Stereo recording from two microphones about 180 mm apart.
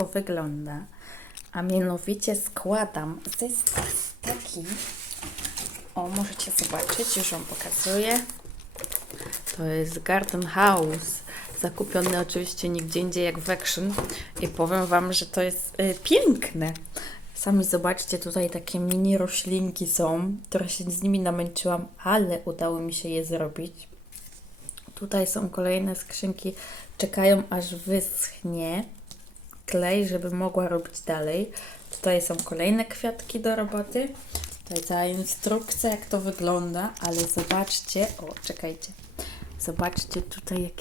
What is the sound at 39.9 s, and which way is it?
Speech, 15° left (ahead or behind).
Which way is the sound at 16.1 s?
10° left (ahead or behind).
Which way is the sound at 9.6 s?
5° right (ahead or behind).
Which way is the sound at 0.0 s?
10° left (ahead or behind).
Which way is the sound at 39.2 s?
20° left (ahead or behind).